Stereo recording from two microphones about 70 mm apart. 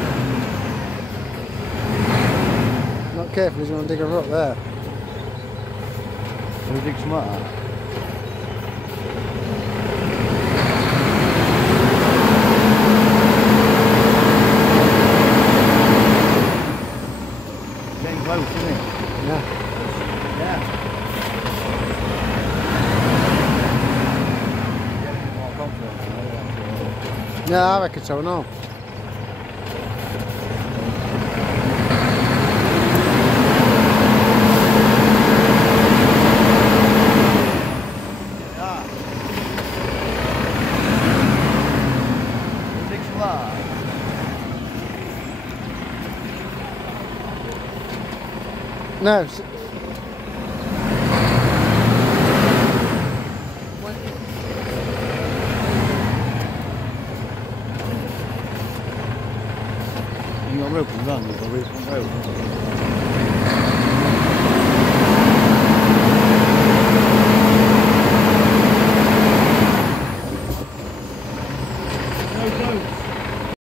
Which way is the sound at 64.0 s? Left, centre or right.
Right.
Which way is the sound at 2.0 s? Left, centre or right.
Right.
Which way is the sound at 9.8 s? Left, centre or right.
Centre.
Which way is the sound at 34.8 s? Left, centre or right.
Centre.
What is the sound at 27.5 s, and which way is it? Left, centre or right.
Speech, centre.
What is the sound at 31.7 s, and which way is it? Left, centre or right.
Vehicle, right.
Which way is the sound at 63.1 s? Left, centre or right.
Right.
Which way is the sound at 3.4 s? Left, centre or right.
Centre.